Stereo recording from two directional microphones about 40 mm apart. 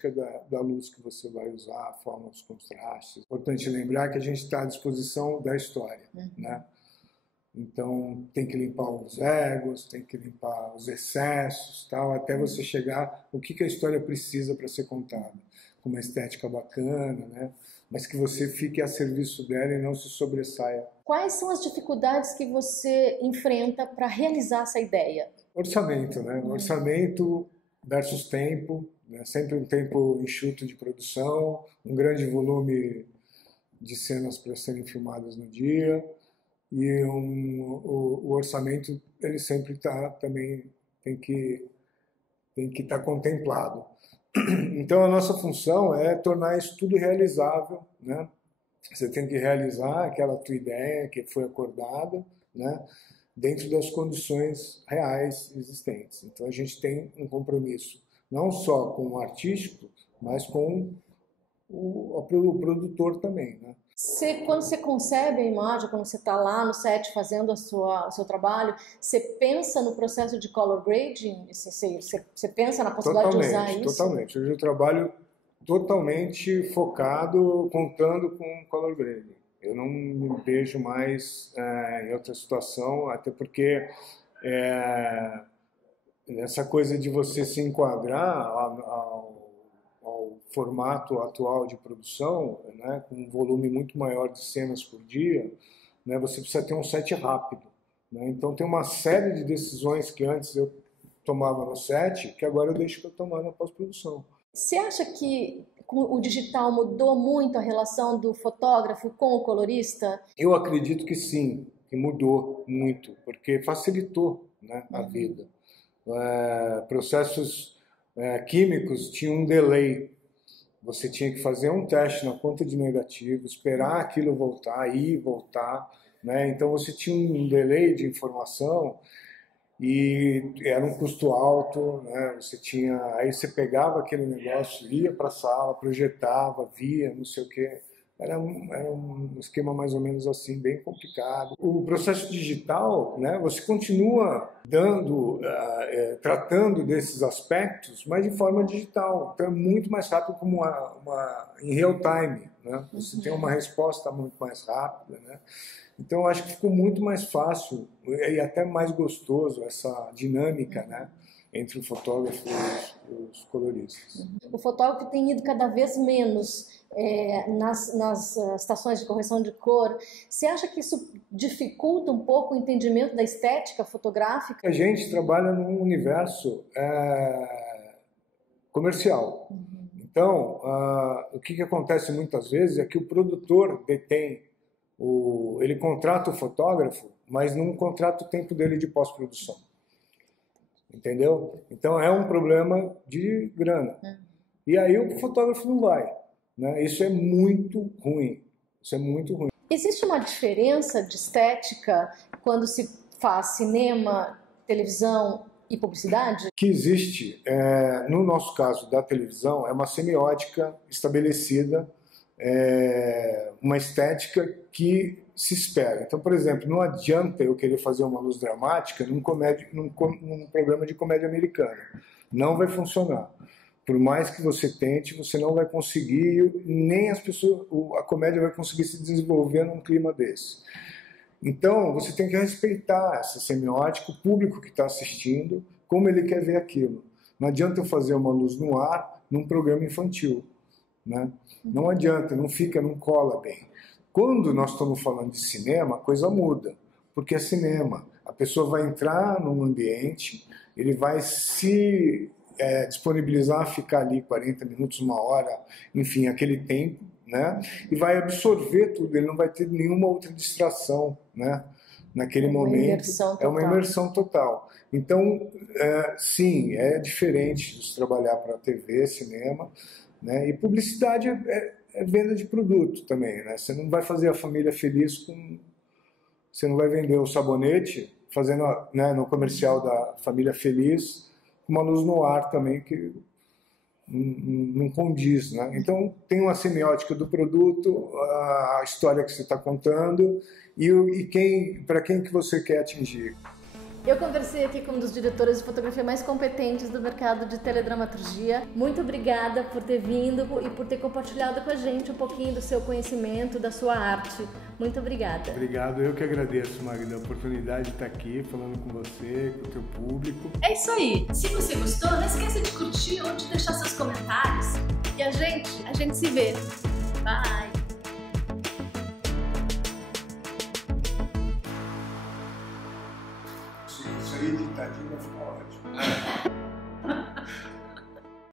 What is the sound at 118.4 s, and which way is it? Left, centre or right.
Speech, centre.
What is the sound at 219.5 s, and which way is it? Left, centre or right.
Speech, centre.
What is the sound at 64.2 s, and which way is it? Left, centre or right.
A woman's voice, right.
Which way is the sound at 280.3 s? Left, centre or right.
Right.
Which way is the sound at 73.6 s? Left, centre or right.
Centre.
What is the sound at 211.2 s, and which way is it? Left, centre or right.
Speech, centre.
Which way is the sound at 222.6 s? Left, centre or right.
Right.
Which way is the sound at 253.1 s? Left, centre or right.
Centre.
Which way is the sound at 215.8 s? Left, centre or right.
Centre.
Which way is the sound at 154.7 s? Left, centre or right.
Right.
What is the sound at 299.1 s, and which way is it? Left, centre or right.
A woman's voice, right.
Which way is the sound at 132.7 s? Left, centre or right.
Right.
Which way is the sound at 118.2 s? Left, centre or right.
Centre.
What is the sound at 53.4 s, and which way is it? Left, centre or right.
Speech, centre.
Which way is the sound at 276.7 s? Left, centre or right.
Centre.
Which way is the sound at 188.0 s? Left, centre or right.
Centre.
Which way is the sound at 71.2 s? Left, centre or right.
Centre.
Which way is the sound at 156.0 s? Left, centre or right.
Centre.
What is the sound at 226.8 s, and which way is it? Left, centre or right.
Speech, right.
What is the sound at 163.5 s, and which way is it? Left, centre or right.
Speech, centre.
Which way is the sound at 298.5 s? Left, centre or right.
Right.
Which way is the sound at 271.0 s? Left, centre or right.
Centre.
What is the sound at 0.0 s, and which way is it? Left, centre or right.
Speech, centre.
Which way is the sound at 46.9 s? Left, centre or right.
Centre.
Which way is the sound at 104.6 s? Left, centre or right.
Right.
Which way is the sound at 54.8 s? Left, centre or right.
Centre.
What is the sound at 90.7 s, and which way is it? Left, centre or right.
Speech, centre.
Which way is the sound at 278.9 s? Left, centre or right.
Centre.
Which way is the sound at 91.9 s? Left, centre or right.
Right.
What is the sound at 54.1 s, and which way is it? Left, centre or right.
Speech, right.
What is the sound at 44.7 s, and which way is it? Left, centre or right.
Speech, centre.